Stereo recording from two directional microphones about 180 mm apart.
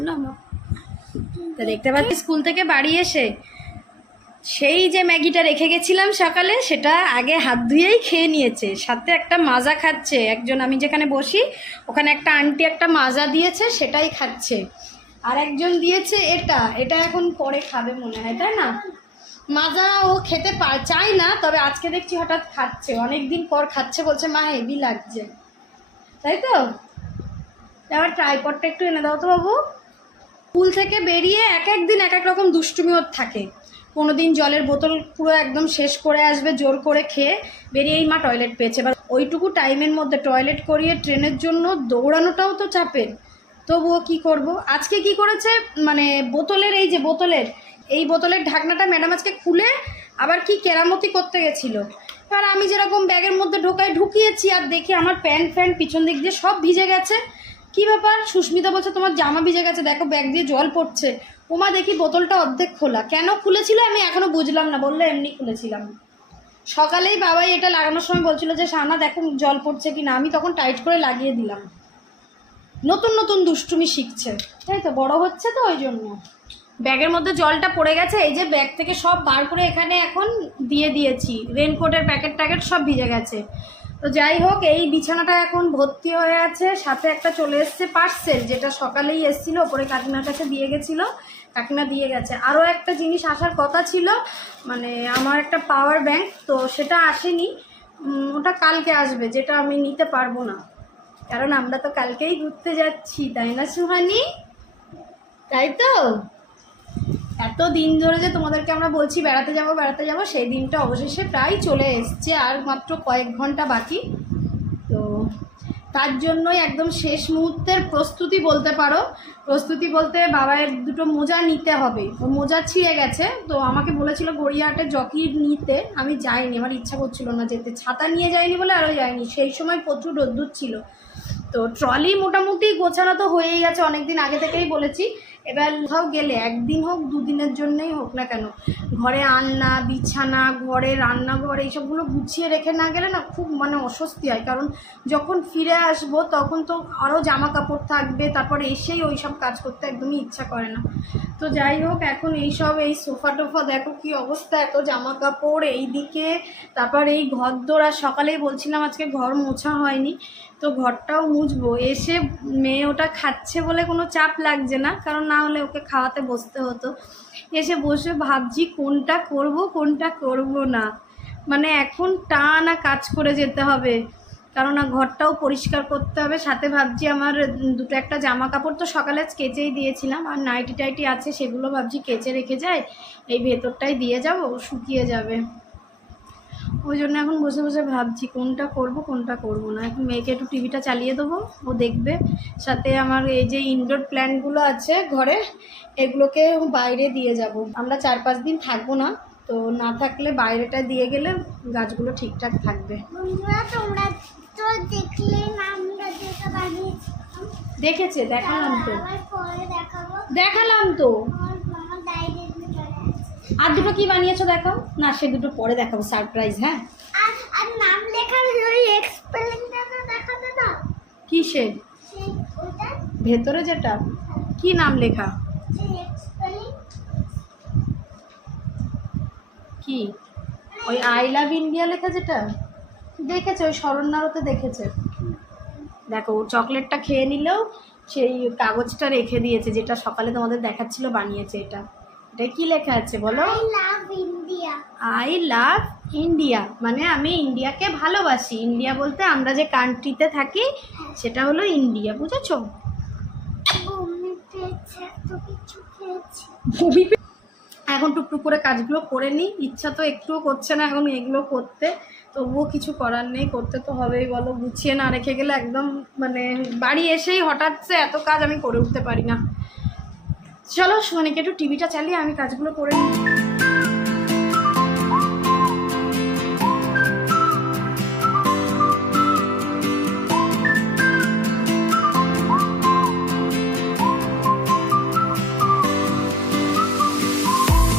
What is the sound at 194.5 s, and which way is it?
A woman's voice, 20° left (ahead or behind).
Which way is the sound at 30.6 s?
20° left (ahead or behind).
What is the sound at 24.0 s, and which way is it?
A woman's voice, 20° left (ahead or behind).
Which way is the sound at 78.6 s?
30° right (ahead or behind).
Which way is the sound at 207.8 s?
30° left (ahead or behind).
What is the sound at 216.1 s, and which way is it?
A woman's voice, 30° left (ahead or behind).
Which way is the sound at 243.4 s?
15° left (ahead or behind).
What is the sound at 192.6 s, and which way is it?
A woman's voice, 5° left (ahead or behind).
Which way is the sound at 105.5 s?
35° left (ahead or behind).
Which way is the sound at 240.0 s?
15° right (ahead or behind).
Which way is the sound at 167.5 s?
Centre (ahead or behind).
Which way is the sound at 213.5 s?
30° left (ahead or behind).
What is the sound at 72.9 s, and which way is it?
A woman's voice, 20° left (ahead or behind).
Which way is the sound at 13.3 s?
15° left (ahead or behind).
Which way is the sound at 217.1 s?
25° right (ahead or behind).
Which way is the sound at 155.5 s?
Centre (ahead or behind).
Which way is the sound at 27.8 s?
15° left (ahead or behind).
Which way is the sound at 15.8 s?
20° left (ahead or behind).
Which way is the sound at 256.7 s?
10° right (ahead or behind).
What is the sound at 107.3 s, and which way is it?
A woman's voice, 25° left (ahead or behind).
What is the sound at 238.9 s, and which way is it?
A woman's voice, 10° right (ahead or behind).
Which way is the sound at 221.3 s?
10° left (ahead or behind).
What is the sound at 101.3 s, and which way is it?
A woman's voice, 15° left (ahead or behind).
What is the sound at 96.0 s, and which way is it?
A woman's voice, 15° left (ahead or behind).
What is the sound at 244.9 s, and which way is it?
A woman's voice, 10° right (ahead or behind).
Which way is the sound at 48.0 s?
20° left (ahead or behind).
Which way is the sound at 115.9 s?
20° left (ahead or behind).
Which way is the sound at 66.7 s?
20° left (ahead or behind).